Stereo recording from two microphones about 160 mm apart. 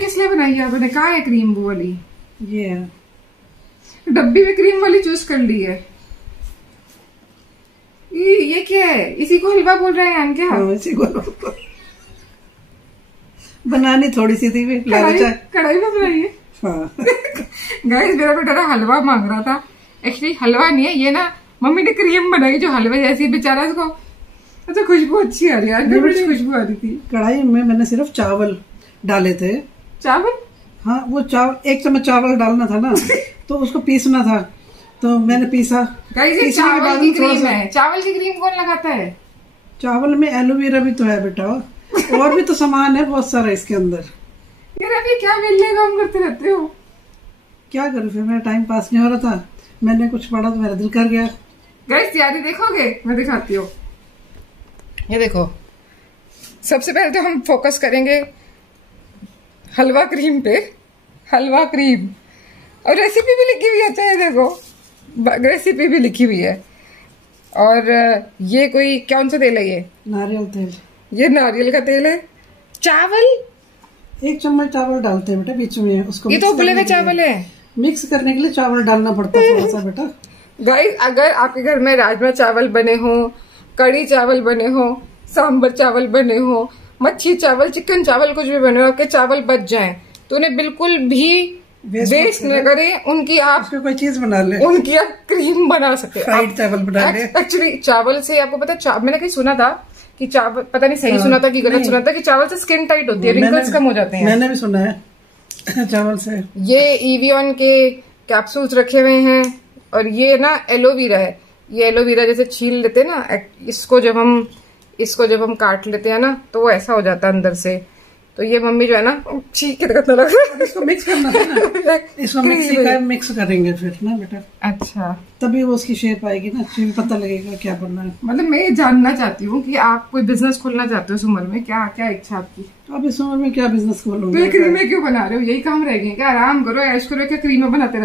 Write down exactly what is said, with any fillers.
किसलिए बनाई है आपने? कहाँ है क्रीम वो वाली? ये है डब्बी में क्रीम वाली चूज कर ली है। ये, ये क्या है? इसी को हलवा बोल रहे हैं क्या? हाँ, इसी को बनानी थोड़ी सी थी कढ़ाई कढ़ाई में बनाई है। हाँ। गाइस मेरा बेटा ना हलवा मांग रहा था, एक्चुअली हलवा नहीं है ये ना, मम्मी ने क्रीम बनाई जो हलवे जैसी, बेचारा इसको अच्छा खुशबू अच्छी आ रही है, बड़ी खुशबू आ रही थी। कढ़ाई में मैंने सिर्फ चावल डाले थे। चावल? हाँ, वो चावल एक चम्मच चावल डालना था ना तो उसको पीसना था, तो मैंने पीसा। गाइस चावल की क्रीम है। चावल की क्रीम कौन लगाता है? चावल में एलोवेरा भी तो है बेटा, और भी तो सामान है बहुत सारा इसके अंदर। यार अभी क्या मिलने काम करते रहते हो? क्या करूं फिर, मेरा टाइम पास नहीं हो रहा था, मैंने कुछ पढ़ा तो मेरा दिल कर गया। गाइस तैयारी देखोगे? मैं दिखाती हूँ। ये देखो, सबसे पहले तो हम फोकस करेंगे हलवा क्रीम पे। हलवा क्रीम और रेसिपी भी लिखी हुई है, अच्छा ये देखो रेसिपी भी लिखी हुई है। और ये कोई कौन सा तेल है? ये नारियल तेल। ये नारियल का तेल है। चावल एक चम्मच चावल डालते हैं बेटा बीच में, उसको ये तो उबले हुए चावल है, मिक्स करने के लिए चावल डालना पड़ता है थोड़ा सा बेटा। गाइस अगर आपके घर में राजमा चावल बने हो, कड़ी चावल बने हो, सांबर चावल बने हो, मच्छी चावल, चिकन चावल, कुछ भी बने हो, आपके चावल बच जाएं तो उन्हें बिल्कुल भी वेस्ट न करें, उनकी आप कोई चीज बना ले, उनकी आप क्रीम बना सकते हैं। चावल बना ले। एक्चुअली चावल से आपको पता, मैंने कहीं सुना था कि चावल, पता नहीं सही सुना था कि गलत सुना था, कि चावल से स्किन टाइट होती है, रिंकल्स कम हो जाते हैं। मैंने भी सुना है चावल से। ये इवियन के कैप्सूल्स रखे हुए हैं और ये ना एलोवेरा है। ये एलोवेरा जैसे छील लेते हैं ना, इसको जब हम इसको जब हम काट लेते हैं ना तो वो ऐसा हो जाता है अंदर से। तो ये मम्मी जो है ना छील के रखने लगा, इसको मिक्स करना था ना, इसको मिक्सी का मिक्स करेंगे फिर ना बेटा। अच्छा, तभी वो उसकी शेप आएगी ना, अच्छी पता लगेगा क्या बनना है। मतलब मैं ये जानना चाहती हूँ कि आप कोई बिजनेस खोलना चाहते हो इस उम्र में, क्या क्या इच्छा आपकी? तो अब इस उम्र में क्या बिजनेस खोलोगे? तो ये क्रीमें क्यों बना रहे हो? यही काम रह गए क्या? आराम करो, ऐश करो, क्या क्रीमें बनाते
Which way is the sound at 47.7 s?
5° right (ahead or behind).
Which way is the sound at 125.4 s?
Centre (ahead or behind).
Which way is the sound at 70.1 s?
30° left (ahead or behind).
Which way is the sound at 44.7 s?
20° left (ahead or behind).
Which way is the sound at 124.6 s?
10° left (ahead or behind).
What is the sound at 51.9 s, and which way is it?
A woman's voice, 20° left (ahead or behind).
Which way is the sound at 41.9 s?
20° left (ahead or behind).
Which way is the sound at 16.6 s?
5° right (ahead or behind).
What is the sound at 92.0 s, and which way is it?
A woman's voice, 40° left (ahead or behind).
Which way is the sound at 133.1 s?
5° right (ahead or behind).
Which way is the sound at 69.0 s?
55° left (ahead or behind).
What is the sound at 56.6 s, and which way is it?
A woman's voice, 65° left (ahead or behind).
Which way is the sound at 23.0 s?
10° left (ahead or behind).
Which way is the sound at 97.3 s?
20° left (ahead or behind).